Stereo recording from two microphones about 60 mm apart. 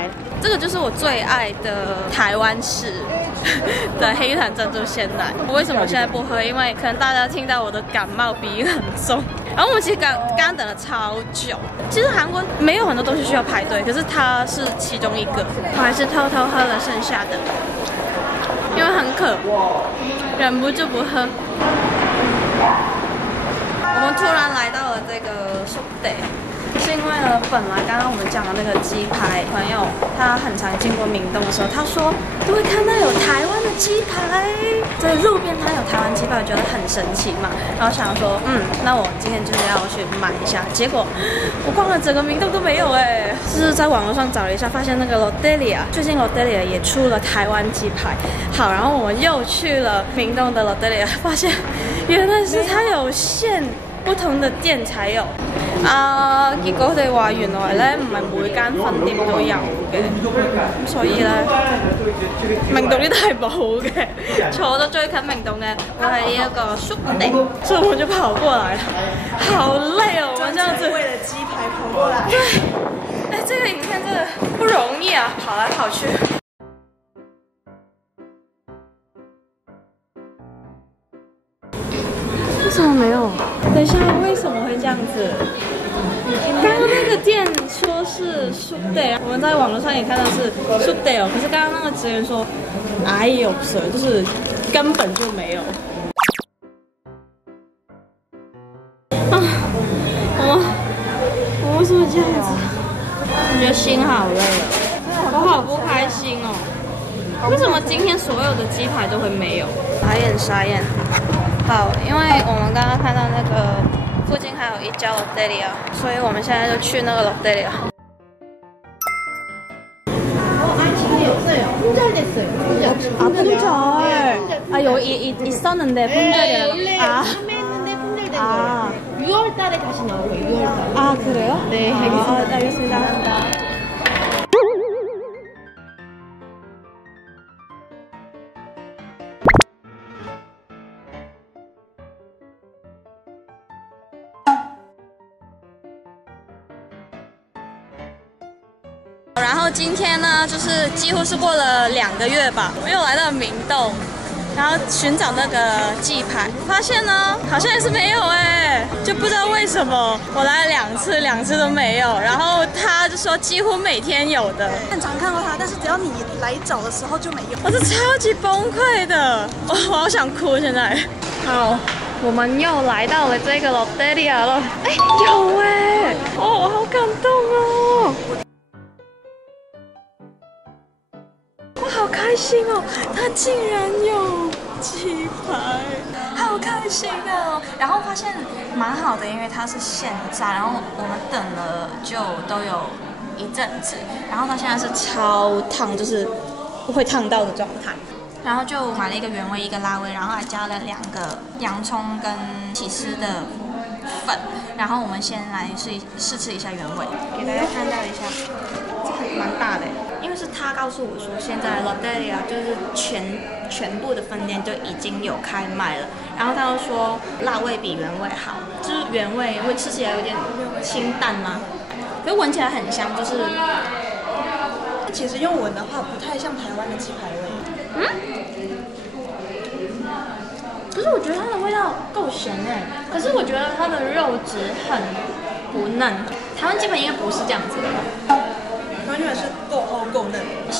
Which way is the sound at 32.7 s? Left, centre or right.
Right.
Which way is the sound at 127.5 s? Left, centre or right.
Right.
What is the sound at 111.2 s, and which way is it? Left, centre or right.
Speech, right.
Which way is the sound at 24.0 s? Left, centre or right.
Centre.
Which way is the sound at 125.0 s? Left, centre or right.
Left.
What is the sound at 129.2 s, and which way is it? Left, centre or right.
A woman's voice, right.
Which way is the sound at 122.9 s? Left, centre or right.
Left.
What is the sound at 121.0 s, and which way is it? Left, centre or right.
Chatter, right.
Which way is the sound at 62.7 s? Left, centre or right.
Centre.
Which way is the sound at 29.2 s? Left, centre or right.
Right.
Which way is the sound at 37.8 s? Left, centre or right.
Right.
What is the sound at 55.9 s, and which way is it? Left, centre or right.
Speech, centre.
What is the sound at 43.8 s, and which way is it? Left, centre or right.
Speech, right.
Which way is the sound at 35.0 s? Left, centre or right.
Right.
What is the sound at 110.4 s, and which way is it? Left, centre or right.
Speech, centre.